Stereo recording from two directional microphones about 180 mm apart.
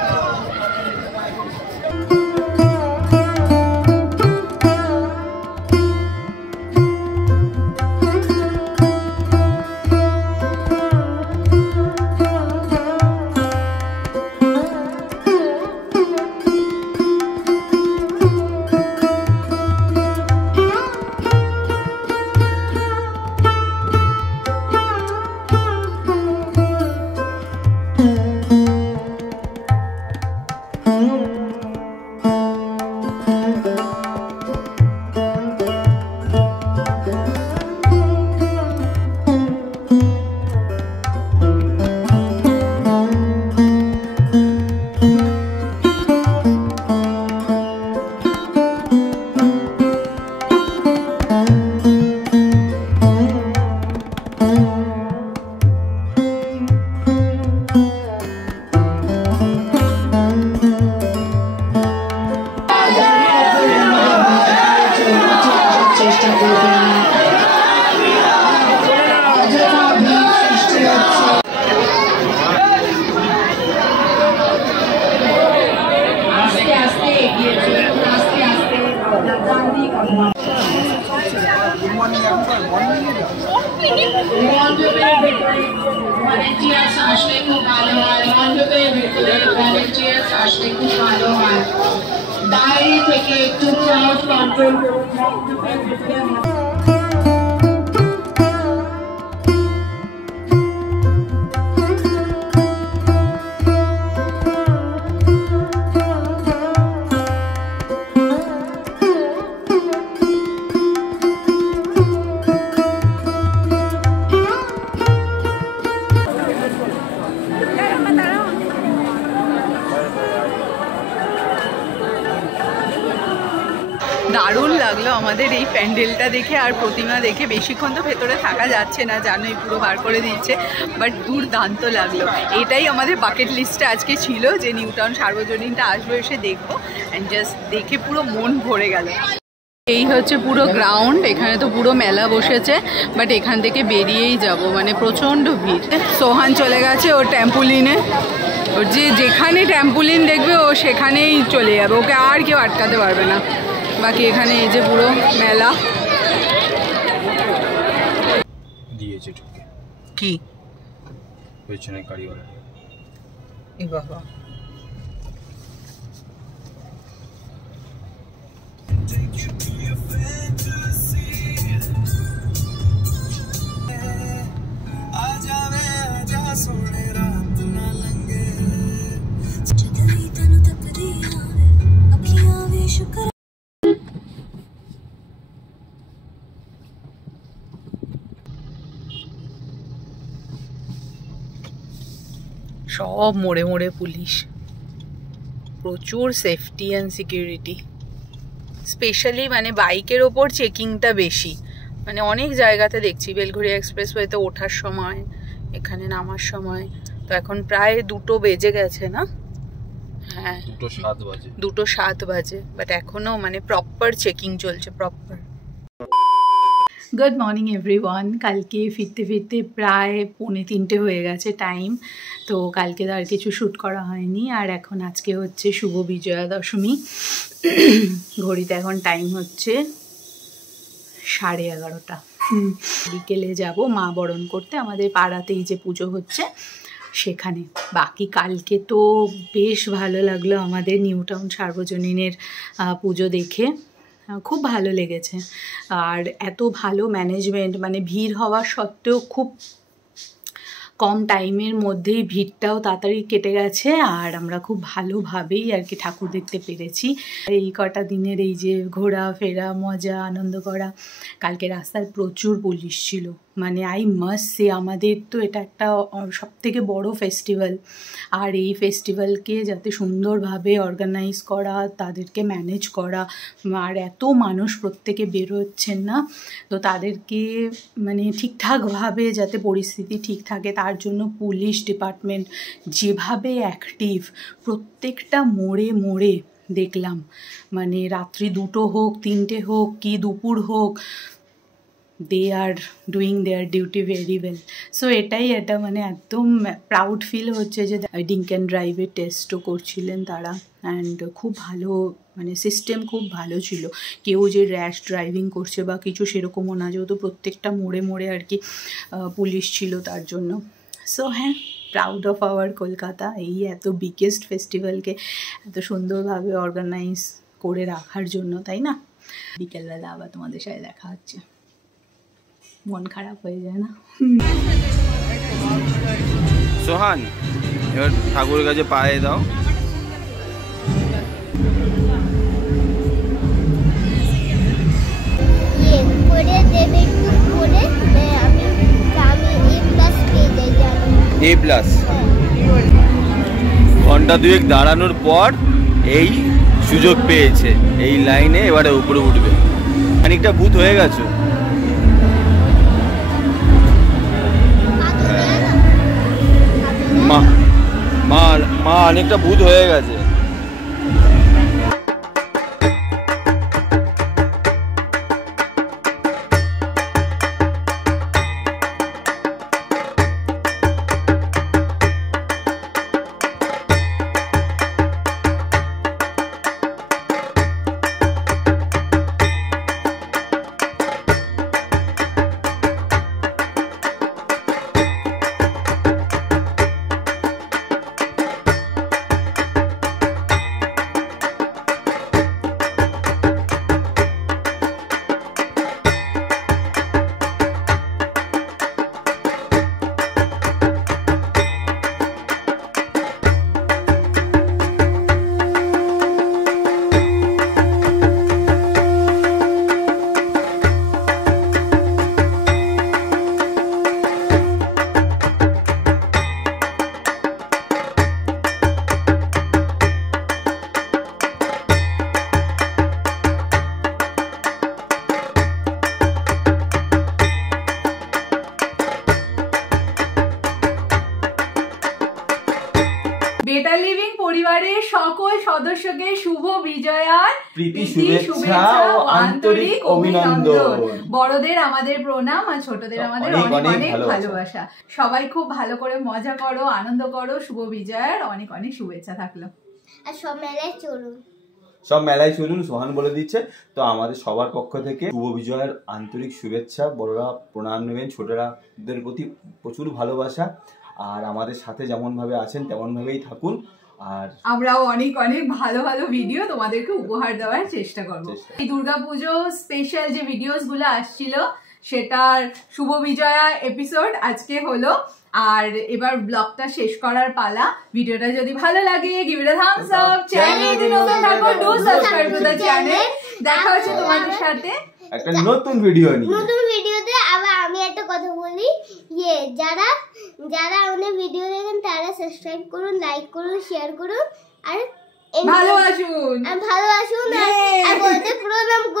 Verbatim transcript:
দারুণ লাগলো আমাদের এই প্যান্ডেলটা দেখে আর প্রতিমা দেখে। বেশিক্ষণ তো ভেতরে থাকা যাচ্ছে না, জানোই পুরো বার করে দিচ্ছে, বাট দুর্দান্ত লাগলো। এটাই আমাদের বাকেট লিস্টে আজকে ছিল যে নিউ টাউন সার্বজনীনটা আসবো, এসে দেখবো, অ্যান্ড জাস্ট দেখে পুরো মন ভরে গেল। এই হচ্ছে পুরো গ্রাউন্ড, এখানে তো পুরো মেলা বসেছে, বাট এখান থেকে বেরিয়েই যাব, মানে প্রচণ্ড ভিড়। সোহান চলে গেছে ওর ট্যাম্পুলিনে, ওর যে যেখানে ট্যাম্পুলিন দেখবে ও সেখানেই চলে যাবে, ওকে আর কেউ আটকাতে পারবে না। বাকি এখানে এই যে পুরো মেলা দিয়েছে কি পেছনে গাড়িওয়ালা। এই বাবা সব মোড়ে মোড়ে পুলিশ, প্রচুর সেফটি অ্যান্ড সিকিউরিটি। স্পেশালি মানে বাইকের ওপর চেকিংটা বেশি, মানে অনেক জায়গাতে দেখছি বেলঘড়িয়া এক্সপ্রেসওয়েতে ওঠার সময়, এখানে নামার সময়। তো এখন প্রায় দুটো বেজে গেছে না? হ্যাঁ, দুটো সাত বাজে দুটো সাত বাজে বাট এখনো মানে প্রপার চেকিং চলছে, প্রপার। Good morning everyone. কালকে ফিরতে ফিরতে প্রায় পৌনে তিনটে হয়ে গেছে টাইম, তো কালকে তো আর কিছু শ্যুট করা হয়নি। আর এখন আজকে হচ্ছে শুভ বিজয়া দশমী, ঘড়িতে এখন টাইম হচ্ছে সাড়ে এগারোটা। বিকেলে যাব মা বরণ করতে, আমাদের পাড়াতেই যে পুজো হচ্ছে সেখানে। বাকি কালকে তো বেশ ভালো লাগলো আমাদের নিউ টাউন সার্বজনীনের পুজো দেখে, খুব ভালো লেগেছে। আর এত ভালো ম্যানেজমেন্ট, মানে ভিড় হওয়া সত্ত্বেও খুব কম টাইমের মধ্যেই ভিড়টাও তাড়াতাড়ি কেটে গেছে আর আমরা খুব ভালোভাবেই আর কি ঠাকুর দেখতে পেরেছি। এই কটা দিনের এই যে ঘোরা ফেরা মজা আনন্দ করা, কালকে রাস্তায় প্রচুর পুলিশ ছিল, মানে আই মাস্ট সে আমাদের তো এটা একটা সবথেকে বড় ফেস্টিভ্যাল, আর এই ফেস্টিভ্যালকে যাতে সুন্দরভাবে অর্গানাইজ করা, তাদেরকে ম্যানেজ করা, আর এত মানুষ প্রত্যেকে বেরোচ্ছেন না, তো তাদেরকে মানে ঠিকঠাকভাবে যাতে পরিস্থিতি ঠিক থাকে তার জন্য পুলিশ ডিপার্টমেন্ট যেভাবে অ্যাক্টিভ, প্রত্যেকটা মোড়ে মোড়ে দেখলাম, মানে রাত্রি দুটো হোক তিনটে হোক কি দুপুর হোক, দে are doing their duty very well. So এটাই এটা মানে একদম প্রাউড ফিল হচ্ছে যে ড্রিঙ্ক অ্যান্ড ড্রাইভের টেস্টও করছিলেন তারা, অ্যান্ড খুব ভালো মানে সিস্টেম খুব ভালো ছিল, কেউ যে র্যাশ ড্রাইভিং করছে বা কিছু সেরকমও না, যেহেতু প্রত্যেকটা মোড়ে মোড়ে আর কি পুলিশ ছিল তার জন্য। সো হ্যাঁ, প্রাউড অফ আওয়ার কলকাতা, এই এত বিগেস্ট ফেস্টিভ্যালকে এত সুন্দরভাবে অর্গানাইজ করে রাখার জন্য, তাই না? বিকেলবেলা আবার তোমাদের সাথে দেখা হচ্ছে, মন খারাপ হয়ে যায় না? সোহান, এবার ঠাকুরের কাছে পায়ে দাও। এ প্লাস ঘন্টা দুয়েক দাঁড়ানোর পর এই সুযোগ পেয়েছে, এই লাইনে এবারে উপরে উঠবে। খানিকটা ভূত হয়ে গেছো। মা মা মা অনেকটা ভূত হয়ে গেছে। বেটার লিভিং পরিবারের সকল সদস্যকে শুভ বিজয়ার প্রীতি শুভেচ্ছা ও আন্তরিক অভিনন্দন। বড়দের আমাদের প্রণাম আর ছোটদের আমাদের অনেক অনেক ভালোবাসা। সবাই খুব ভালো করে মজা করো, আনন্দ করো। শুভ বিজয়ার অনেক অনেক শুভেচ্ছা থাকলো। আর সব মেলায় চলুন, সব মেলায় চলুন সোহান বলে দিচ্ছে। তো আমাদের সবার পক্ষ থেকে শুভ বিজয়ের আন্তরিক শুভেচ্ছা। বড়রা প্রণাম নেবেন, ছোটরাদের প্রতি প্রচুর ভালোবাসা। আর আমাদের সাথে যেমন ভাবে আছেন তেমন ভাবেই থাকুন। আর আমরাও অনেক অনেক ভালো ভালো ভিডিও তোমাদেরকে উপহার দেওয়ার চেষ্টা করবো। এই দুর্গাপুজো স্পেশাল যে ভিডিওস গুলো আসছিল সেটার শুভ বিজয়া এপিসোড আজকে হলো। আর এবার ব্লগটা শেষ করার পালা। ভিডিওটা যদি ভালো লাগে give it a Thums up. চ্যানেলে যদি নতুন থাকো do subscribe to the channel. দেখা হচ্ছে তোমাদের সাথে একটা নতুন ভিডিও নিয়ে। নতুন ভিডিওতে আবার আমি একটা কথা বলি, ইয়ে যারা যারা আমাদের ভিডিও দেখেন তারা সাবস্ক্রাইব করুন, লাইক করুন, শেয়ার করুন আর ভালোবাসুন। আর ভালোবাসুন আর বলতে প্রণাম।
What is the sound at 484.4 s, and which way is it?
A woman's voice, 15° left (ahead or behind).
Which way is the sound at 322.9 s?
5° left (ahead or behind).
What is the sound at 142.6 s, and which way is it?
A woman's voice, centre (ahead or behind).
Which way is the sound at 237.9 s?
5° left (ahead or behind).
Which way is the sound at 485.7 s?
15° right (ahead or behind).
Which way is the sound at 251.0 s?
5° left (ahead or behind).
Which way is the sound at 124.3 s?
5° left (ahead or behind).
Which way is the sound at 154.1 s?
5° right (ahead or behind).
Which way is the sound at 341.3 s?
15° left (ahead or behind).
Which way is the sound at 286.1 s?
5° left (ahead or behind).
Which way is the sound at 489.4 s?
5° right (ahead or behind).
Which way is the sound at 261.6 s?
Centre (ahead or behind).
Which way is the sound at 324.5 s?
50° left (ahead or behind).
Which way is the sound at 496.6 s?
Centre (ahead or behind).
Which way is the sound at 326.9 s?
Centre (ahead or behind).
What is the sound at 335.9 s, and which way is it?
Child singing, 30° left (ahead or behind).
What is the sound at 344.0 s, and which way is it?
Speech, centre (ahead or behind).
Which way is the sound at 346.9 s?
Centre (ahead or behind).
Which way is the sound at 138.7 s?
5° left (ahead or behind).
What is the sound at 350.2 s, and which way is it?
Speech, 5° right (ahead or behind).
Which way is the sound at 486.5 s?
5° right (ahead or behind).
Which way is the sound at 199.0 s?
5° left (ahead or behind).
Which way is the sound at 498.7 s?
Centre (ahead or behind).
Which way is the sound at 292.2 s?
Centre (ahead or behind).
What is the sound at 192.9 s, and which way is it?
Speech, 5° left (ahead or behind).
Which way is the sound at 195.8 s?
5° left (ahead or behind).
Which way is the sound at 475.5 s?
10° left (ahead or behind).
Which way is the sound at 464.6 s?
10° left (ahead or behind).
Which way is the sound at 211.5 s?
10° left (ahead or behind).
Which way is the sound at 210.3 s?
5° left (ahead or behind).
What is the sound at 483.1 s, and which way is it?
A child's voice, centre (ahead or behind).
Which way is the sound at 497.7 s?
15° left (ahead or behind).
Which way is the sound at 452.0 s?
20° right (ahead or behind).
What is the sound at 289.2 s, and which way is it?
Speech, centre (ahead or behind).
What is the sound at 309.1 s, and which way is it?
Speech, centre (ahead or behind).